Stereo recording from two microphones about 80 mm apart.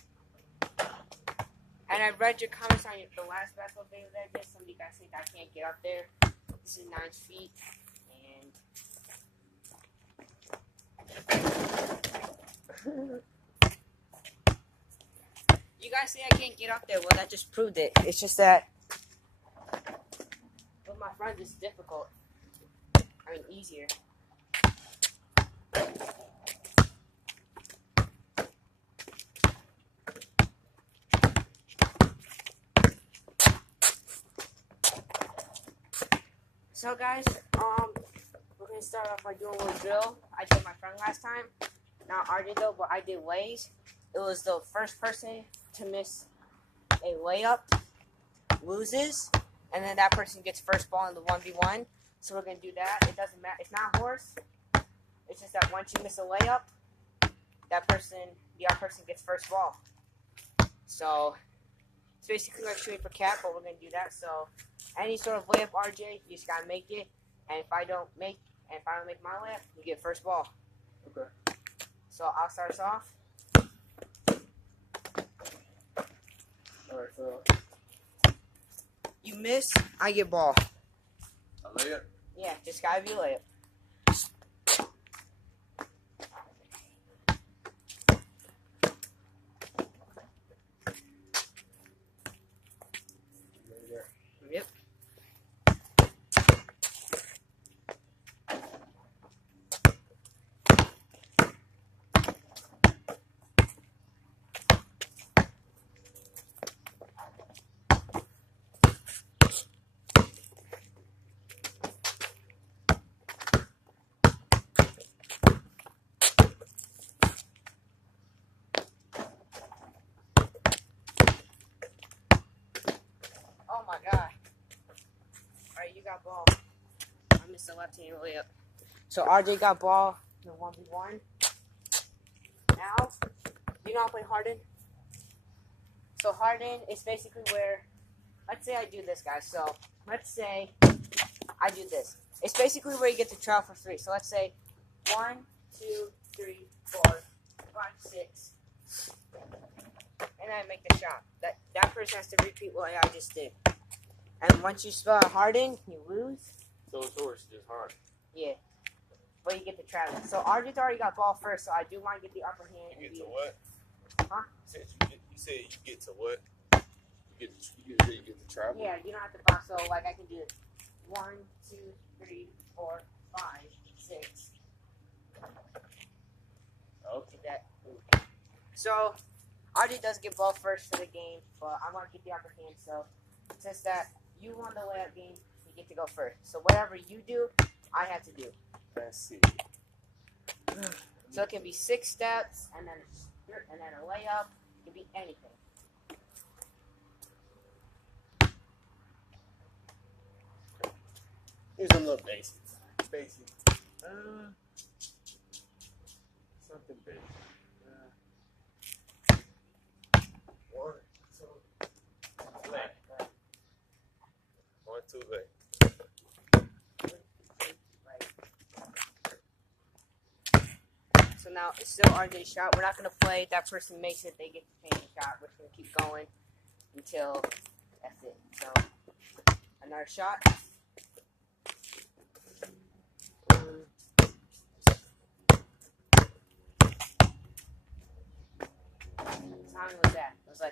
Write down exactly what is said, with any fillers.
And I read your comments on the last basketball video that I did. Somebody guys think I can't get up there. This is nine feet. And you guys say I can't get up there. Well, that just proved it. It's just that with my friends it's difficult. I mean, easier. So guys, um, we're gonna start off by doing a little drill. I did my friend last time. Not R J though, but I did lays. It was the first person to miss a layup loses, and then that person gets first ball in the one v one. So we're gonna do that. It doesn't matter. It's not horse. It's just that once you miss a layup, that person, the other person gets first ball. So it's basically like shooting for cap, but we're gonna do that. So any sort of layup, R J, you just gotta make it. And if I don't make, and if I don't make my layup, you get first ball. Okay. So I'll start us off. Alright, so you miss, I get ball. A layup? Yeah, just gotta be a layup. Yep. Oh my god. Alright, you got ball. I missed the left hand layup. So R J got ball in the one v one. Now, you know how to play Harden? So Harden is basically where, let's say I do this, guys. So let's say I do this. It's basically where you get to trial for three. So let's say one, two, three, four, five, six. And I make the shot. That that person has to repeat what I just did. And once you spell Harden, you lose. So it's horse, just hard. Yeah. But you get the travel. So R J's already got ball first, so I do want to get the upper hand. You get to what? Huh? You said you, get, you said you get to what? You get to, you get, you get to travel? Yeah, you don't have to box. So, like, I can do one, two, three, four, five, six. Okay. That. So, R J does get ball first for the game, but I want to get the upper hand. So, since that you won the layup game, you get to go first. So, whatever you do, I have to do. Let's see. So it can be six steps, and then and then a layup. It can be anything. Here's some little basics. Basic. Uh, something basic. Uh, one, two, leg. One, two, leg. So now it's still R J's shot. We're not going to play. That person makes it. They get to change the shot. We're just going to keep going until that's it. So another shot. Um, How long was that? It was like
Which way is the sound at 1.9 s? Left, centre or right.
Centre.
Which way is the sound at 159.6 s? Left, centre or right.
Centre.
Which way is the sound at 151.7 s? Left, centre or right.
Left.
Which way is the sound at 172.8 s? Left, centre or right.
Left.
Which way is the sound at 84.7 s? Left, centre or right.
Left.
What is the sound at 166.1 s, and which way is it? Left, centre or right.
Speech, left.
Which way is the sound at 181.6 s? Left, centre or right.
Centre.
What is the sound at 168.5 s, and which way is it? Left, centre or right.
Speech, centre.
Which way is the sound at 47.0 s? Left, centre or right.
Centre.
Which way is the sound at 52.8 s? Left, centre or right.
Centre.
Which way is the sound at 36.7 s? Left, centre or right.
Centre.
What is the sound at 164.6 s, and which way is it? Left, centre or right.
Speech, left.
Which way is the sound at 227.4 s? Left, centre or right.
Left.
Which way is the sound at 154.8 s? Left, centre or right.
Centre.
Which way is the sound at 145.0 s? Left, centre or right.
Centre.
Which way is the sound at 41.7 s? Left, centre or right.
Centre.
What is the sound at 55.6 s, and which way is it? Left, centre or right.
Chopping, left.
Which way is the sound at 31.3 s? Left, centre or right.
Left.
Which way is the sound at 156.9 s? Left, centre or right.
Left.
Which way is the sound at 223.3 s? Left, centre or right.
Centre.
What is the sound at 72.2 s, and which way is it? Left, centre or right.
Speech, centre.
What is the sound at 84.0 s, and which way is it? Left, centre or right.
Chopping, left.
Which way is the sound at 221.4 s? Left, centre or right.
Left.